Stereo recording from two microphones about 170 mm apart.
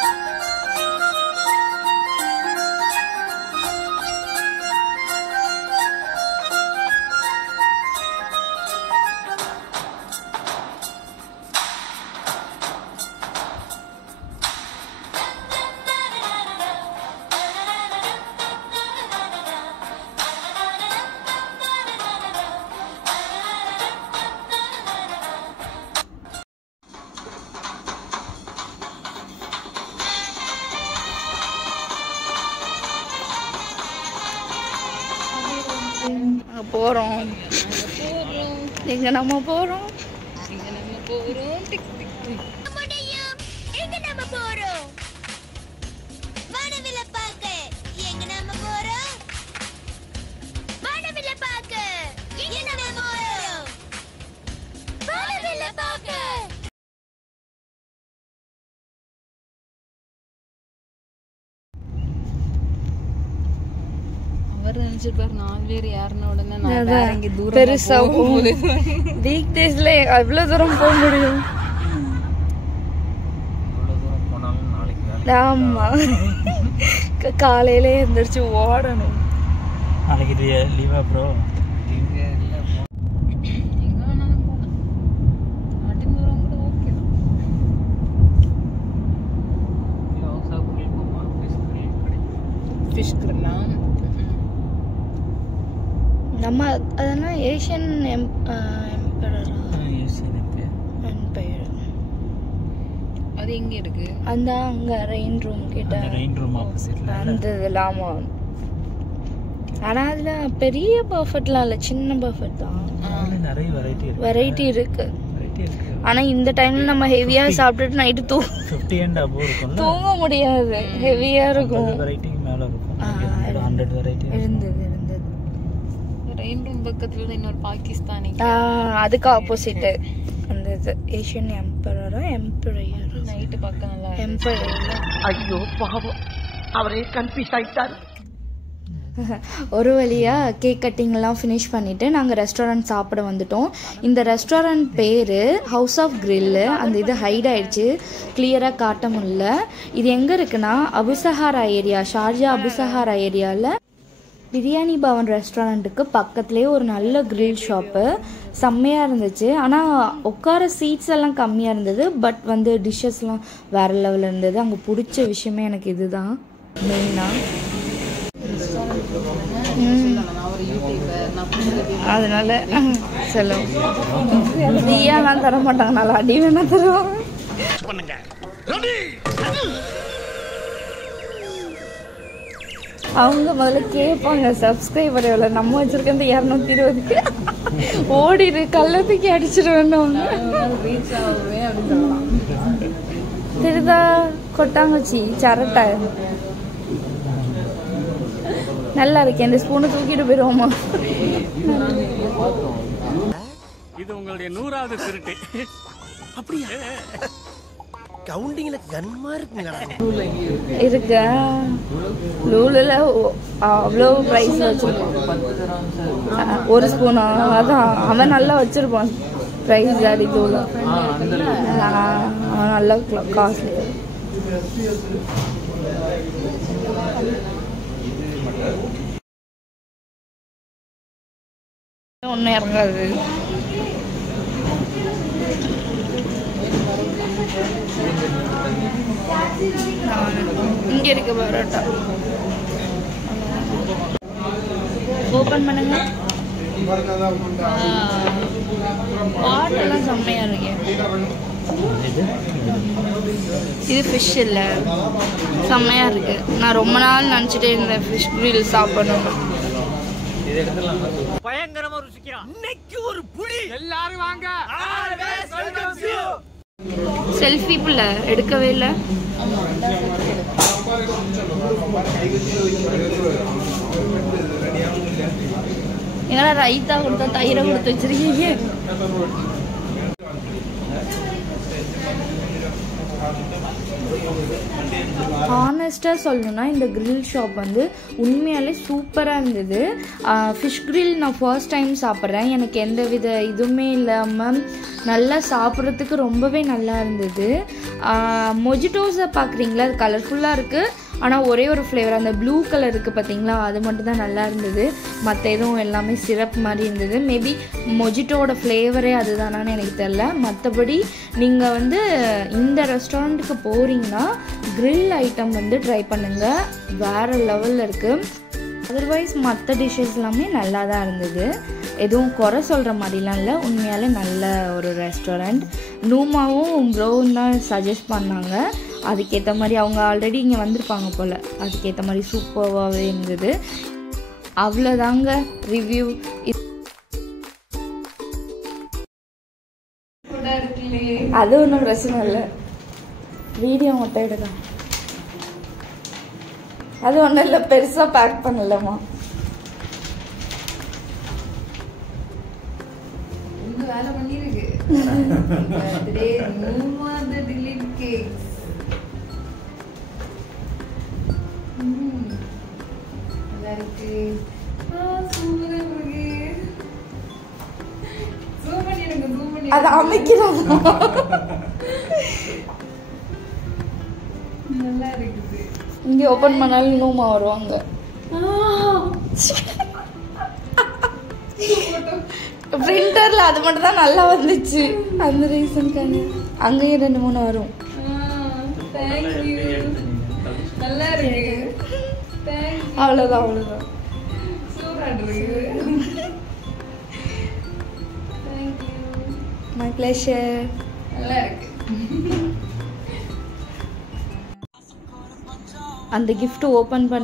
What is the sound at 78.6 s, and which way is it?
Speech, 15° left (ahead or behind).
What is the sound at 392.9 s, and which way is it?
A woman's voice, 5° left (ahead or behind).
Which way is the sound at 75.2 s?
15° right (ahead or behind).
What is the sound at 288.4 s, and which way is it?
A woman's voice, 10° left (ahead or behind).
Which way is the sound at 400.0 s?
5° right (ahead or behind).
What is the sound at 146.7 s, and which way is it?
A woman's voice, 10° right (ahead or behind).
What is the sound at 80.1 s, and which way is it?
Speech, 60° left (ahead or behind).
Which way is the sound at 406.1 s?
Centre (ahead or behind).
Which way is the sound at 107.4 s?
15° right (ahead or behind).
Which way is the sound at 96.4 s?
10° right (ahead or behind).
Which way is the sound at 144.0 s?
Centre (ahead or behind).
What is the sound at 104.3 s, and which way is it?
Speech, 25° right (ahead or behind).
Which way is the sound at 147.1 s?
5° left (ahead or behind).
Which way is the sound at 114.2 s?
20° right (ahead or behind).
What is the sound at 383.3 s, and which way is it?
A woman's voice, 20° right (ahead or behind).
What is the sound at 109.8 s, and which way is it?
Speech, 15° right (ahead or behind).